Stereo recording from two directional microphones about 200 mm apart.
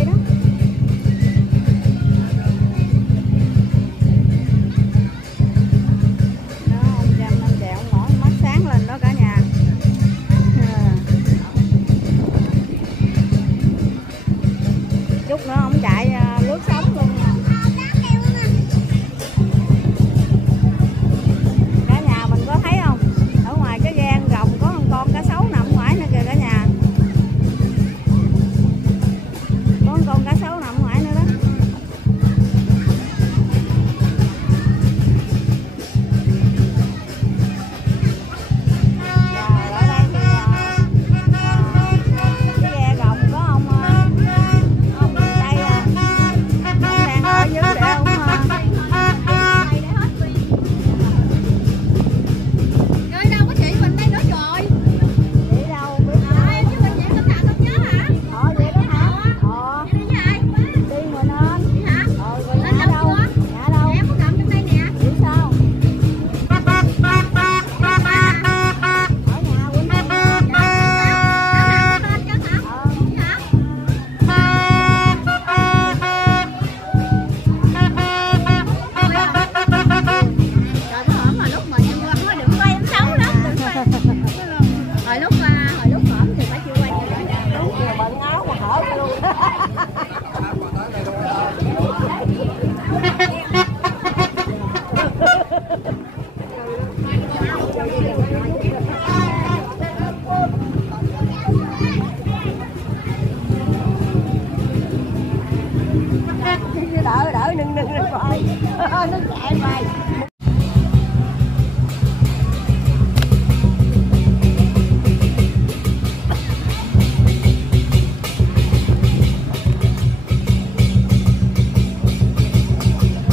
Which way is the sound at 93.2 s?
10° right (ahead or behind).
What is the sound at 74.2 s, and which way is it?
Music, centre (ahead or behind).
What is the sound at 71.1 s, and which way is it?
Music, 5° left (ahead or behind).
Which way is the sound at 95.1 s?
35° left (ahead or behind).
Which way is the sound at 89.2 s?
25° left (ahead or behind).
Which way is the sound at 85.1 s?
50° left (ahead or behind).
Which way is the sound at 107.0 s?
20° left (ahead or behind).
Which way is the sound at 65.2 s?
20° left (ahead or behind).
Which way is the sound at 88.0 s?
25° left (ahead or behind).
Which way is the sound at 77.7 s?
5° left (ahead or behind).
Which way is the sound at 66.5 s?
5° left (ahead or behind).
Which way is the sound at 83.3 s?
15° left (ahead or behind).